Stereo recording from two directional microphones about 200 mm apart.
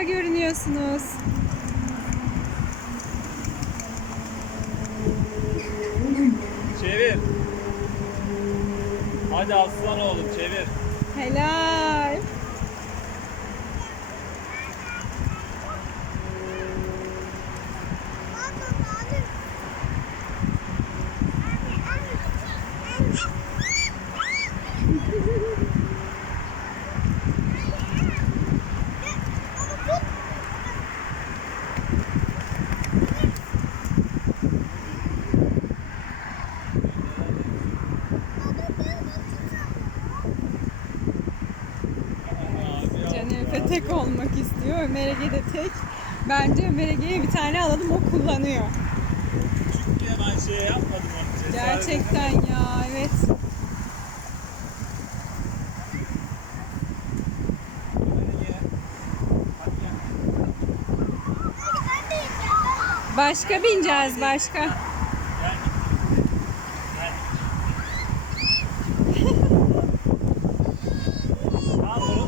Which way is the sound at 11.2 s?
Centre (ahead or behind).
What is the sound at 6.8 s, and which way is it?
Vehicle, 45° left (ahead or behind).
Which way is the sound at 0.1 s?
Centre (ahead or behind).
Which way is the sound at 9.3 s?
45° left (ahead or behind).